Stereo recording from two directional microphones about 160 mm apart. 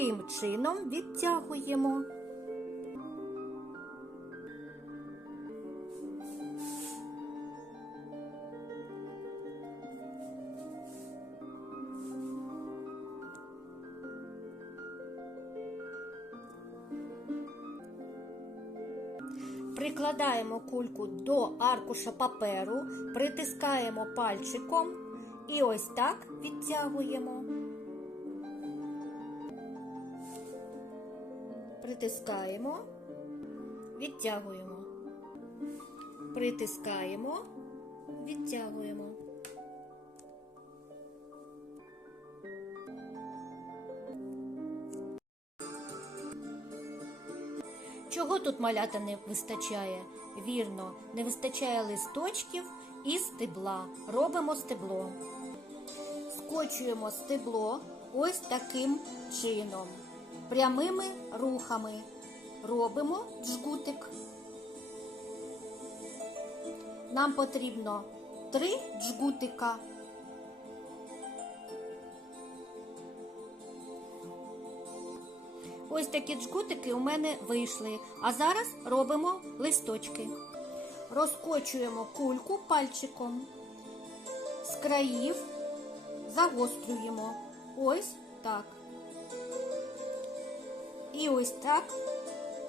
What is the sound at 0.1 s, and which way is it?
Speech, 20° left (ahead or behind).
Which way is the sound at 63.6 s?
Centre (ahead or behind).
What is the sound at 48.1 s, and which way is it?
A woman's voice, 5° right (ahead or behind).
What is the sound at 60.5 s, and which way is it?
Speech, 20° left (ahead or behind).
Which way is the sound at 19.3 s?
Centre (ahead or behind).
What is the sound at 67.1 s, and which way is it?
Speech, 20° left (ahead or behind).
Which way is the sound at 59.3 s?
Centre (ahead or behind).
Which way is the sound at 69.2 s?
30° left (ahead or behind).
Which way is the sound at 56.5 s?
20° left (ahead or behind).